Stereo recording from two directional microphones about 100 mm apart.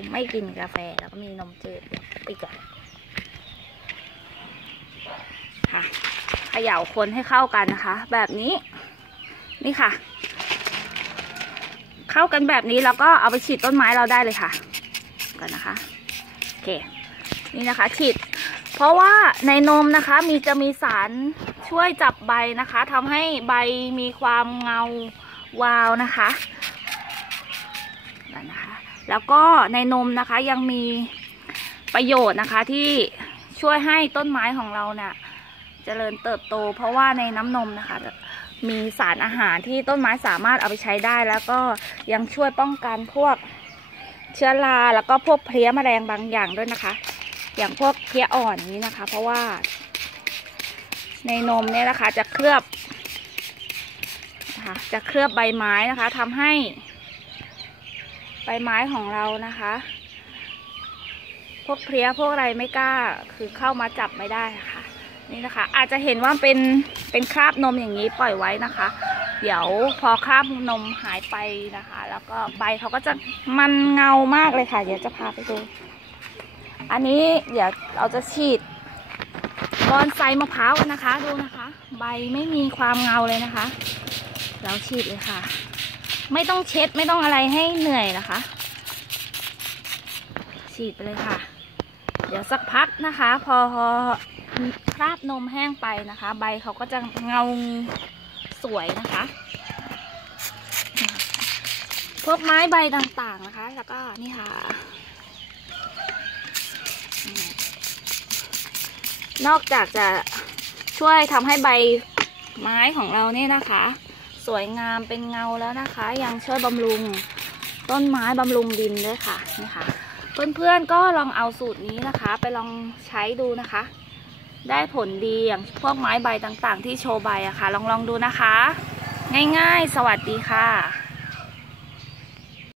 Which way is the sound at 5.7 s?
85° left.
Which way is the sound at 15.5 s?
20° left (ahead or behind).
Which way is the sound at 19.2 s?
15° left (ahead or behind).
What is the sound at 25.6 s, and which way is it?
Speech, 10° left (ahead or behind).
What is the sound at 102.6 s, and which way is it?
Speech, 40° left (ahead or behind).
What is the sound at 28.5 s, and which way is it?
Speech, 20° left (ahead or behind).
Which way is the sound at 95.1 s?
10° left (ahead or behind).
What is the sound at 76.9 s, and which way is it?
A woman's voice, 15° left (ahead or behind).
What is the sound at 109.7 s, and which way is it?
Speech, 30° left (ahead or behind).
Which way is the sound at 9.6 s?
25° left (ahead or behind).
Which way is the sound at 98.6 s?
30° left (ahead or behind).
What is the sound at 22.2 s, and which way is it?
Speech, 15° left (ahead or behind).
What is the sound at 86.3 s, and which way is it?
A woman's voice, 20° left (ahead or behind).